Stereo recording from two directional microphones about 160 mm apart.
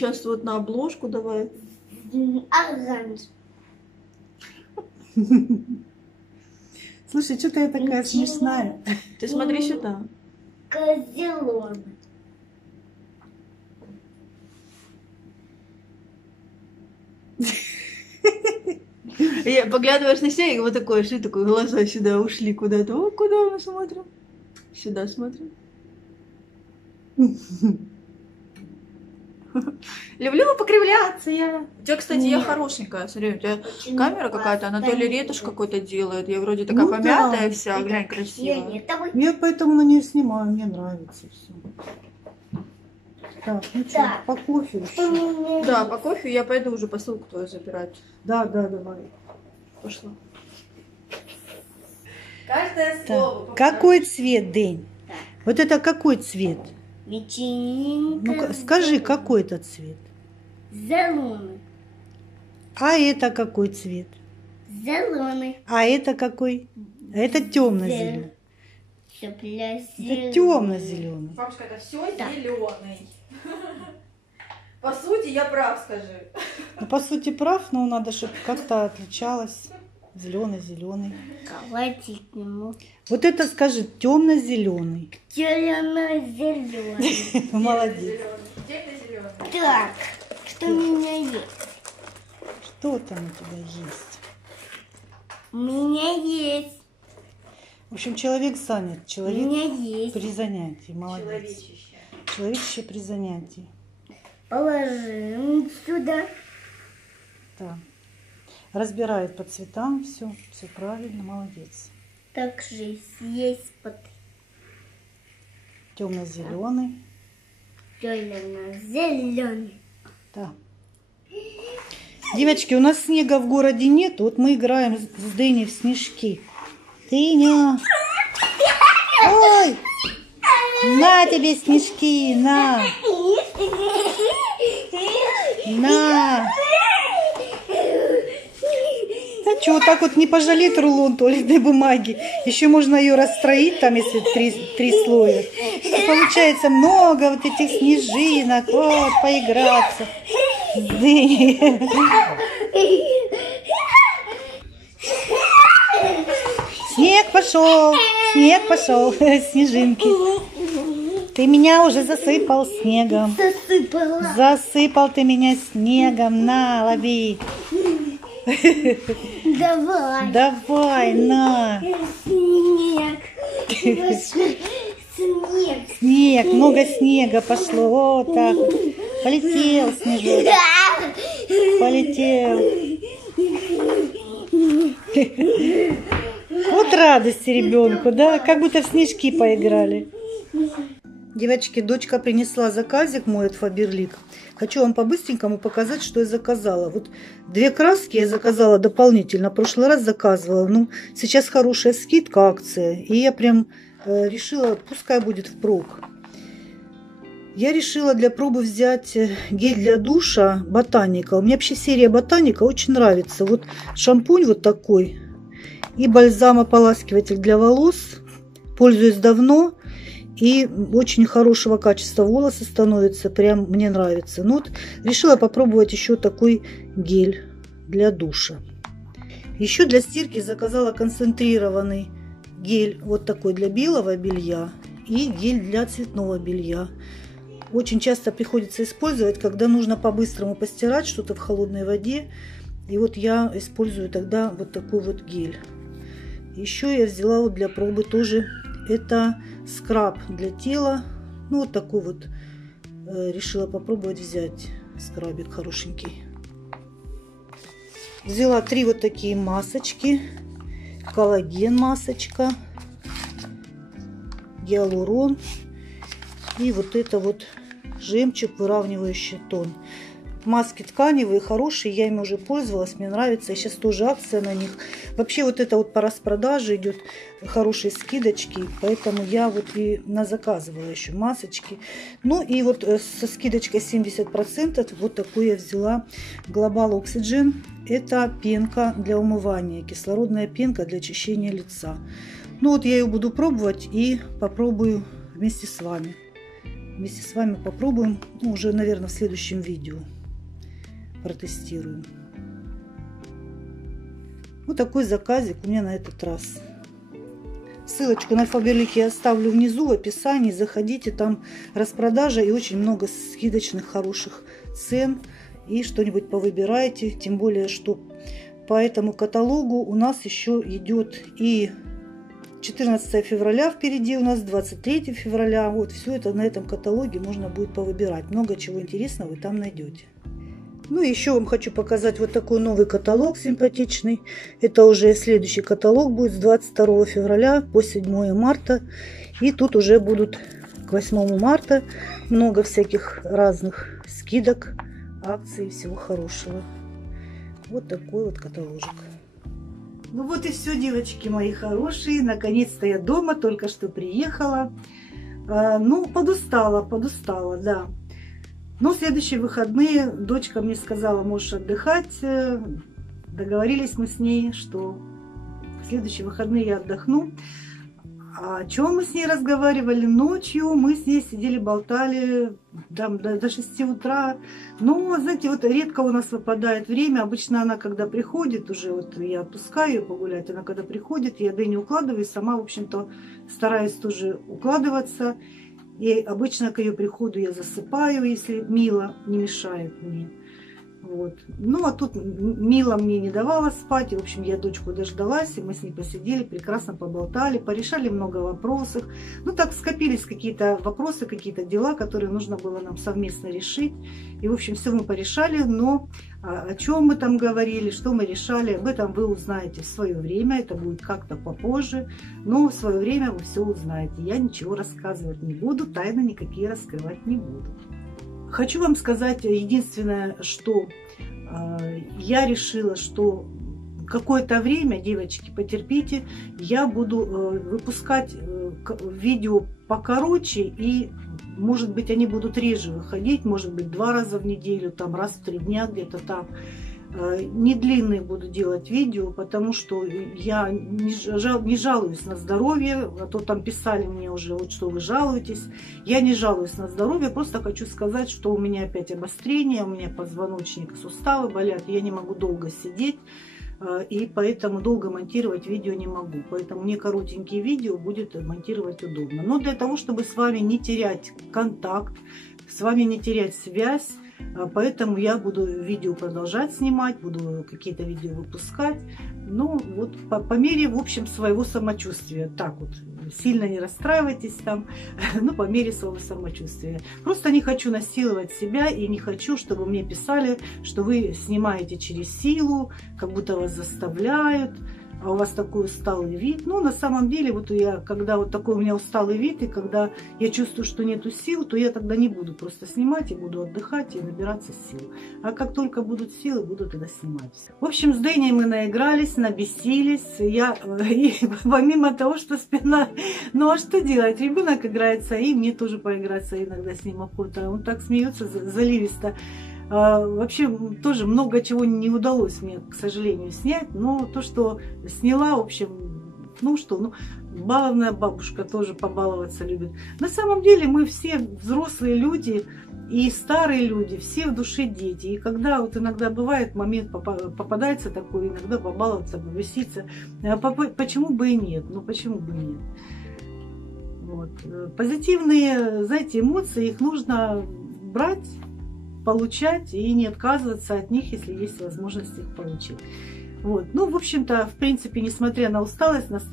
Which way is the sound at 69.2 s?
Centre (ahead or behind).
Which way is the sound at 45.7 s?
Centre (ahead or behind).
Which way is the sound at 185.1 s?
Centre (ahead or behind).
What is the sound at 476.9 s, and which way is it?
A woman's voice, 10° right (ahead or behind).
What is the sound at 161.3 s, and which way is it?
Speech, centre (ahead or behind).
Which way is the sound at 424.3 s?
10° right (ahead or behind).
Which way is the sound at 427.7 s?
10° right (ahead or behind).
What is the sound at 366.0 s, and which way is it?
Speech, 10° right (ahead or behind).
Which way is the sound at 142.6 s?
5° left (ahead or behind).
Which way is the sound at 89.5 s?
25° left (ahead or behind).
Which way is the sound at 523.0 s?
10° right (ahead or behind).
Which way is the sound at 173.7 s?
Centre (ahead or behind).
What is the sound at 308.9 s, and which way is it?
Speech, centre (ahead or behind).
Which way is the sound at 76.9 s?
10° left (ahead or behind).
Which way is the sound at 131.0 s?
5° left (ahead or behind).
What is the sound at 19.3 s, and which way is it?
Speech, 5° left (ahead or behind).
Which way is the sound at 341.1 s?
15° left (ahead or behind).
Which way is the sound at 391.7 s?
10° right (ahead or behind).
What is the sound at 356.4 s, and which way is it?
Speech, 5° right (ahead or behind).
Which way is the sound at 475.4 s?
10° right (ahead or behind).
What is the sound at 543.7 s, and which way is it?
A woman's voice, 10° right (ahead or behind).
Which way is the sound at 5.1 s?
20° right (ahead or behind).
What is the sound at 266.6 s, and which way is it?
Speech, centre (ahead or behind).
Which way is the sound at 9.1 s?
5° left (ahead or behind).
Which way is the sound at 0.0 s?
Centre (ahead or behind).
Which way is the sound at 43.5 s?
20° right (ahead or behind).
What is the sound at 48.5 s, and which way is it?
A man's voice, 20° right (ahead or behind).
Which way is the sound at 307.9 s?
Centre (ahead or behind).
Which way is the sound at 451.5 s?
5° right (ahead or behind).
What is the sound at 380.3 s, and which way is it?
Speech, 10° right (ahead or behind).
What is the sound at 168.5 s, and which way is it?
A woman's voice, centre (ahead or behind).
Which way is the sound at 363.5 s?
10° right (ahead or behind).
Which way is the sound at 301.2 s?
Centre (ahead or behind).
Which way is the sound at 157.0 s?
5° right (ahead or behind).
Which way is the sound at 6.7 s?
20° right (ahead or behind).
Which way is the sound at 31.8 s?
5° left (ahead or behind).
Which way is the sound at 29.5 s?
Centre (ahead or behind).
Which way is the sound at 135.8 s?
5° right (ahead or behind).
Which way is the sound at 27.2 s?
20° right (ahead or behind).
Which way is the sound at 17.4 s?
15° right (ahead or behind).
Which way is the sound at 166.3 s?
Centre (ahead or behind).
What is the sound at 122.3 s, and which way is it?
Speech, centre (ahead or behind).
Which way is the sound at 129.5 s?
20° left (ahead or behind).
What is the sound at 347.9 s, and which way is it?
Speech, centre (ahead or behind).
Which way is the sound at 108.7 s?
5° left (ahead or behind).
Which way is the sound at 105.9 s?
Centre (ahead or behind).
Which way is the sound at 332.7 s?
Centre (ahead or behind).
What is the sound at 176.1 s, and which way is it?
A woman's voice, 5° right (ahead or behind).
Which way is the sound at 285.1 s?
Centre (ahead or behind).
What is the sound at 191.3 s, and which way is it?
Speech, 5° left (ahead or behind).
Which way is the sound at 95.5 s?
20° left (ahead or behind).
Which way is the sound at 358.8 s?
10° right (ahead or behind).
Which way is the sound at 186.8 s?
5° left (ahead or behind).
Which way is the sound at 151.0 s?
Centre (ahead or behind).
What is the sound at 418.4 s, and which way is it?
A man's voice, 10° right (ahead or behind).